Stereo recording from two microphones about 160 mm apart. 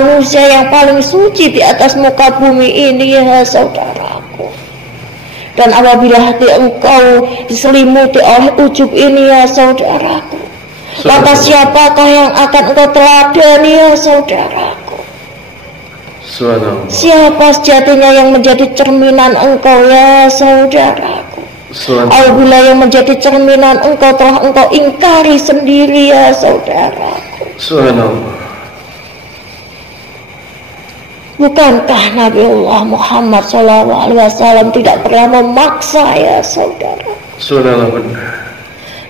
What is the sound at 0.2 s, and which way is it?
A man's voice, 40° right (ahead or behind).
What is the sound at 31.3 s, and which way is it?
A woman's voice, 35° right (ahead or behind).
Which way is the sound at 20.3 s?
40° right (ahead or behind).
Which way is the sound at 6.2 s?
40° right (ahead or behind).